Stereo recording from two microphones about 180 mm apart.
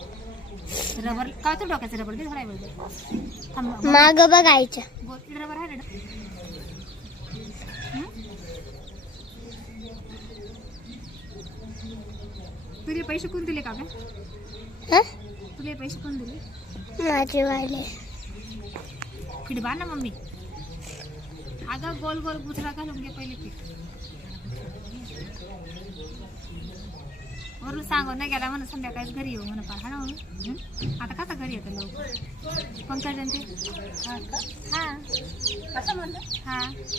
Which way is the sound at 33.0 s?
5° right (ahead or behind).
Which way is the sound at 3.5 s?
10° left (ahead or behind).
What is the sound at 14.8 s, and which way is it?
A child's voice, 25° left (ahead or behind).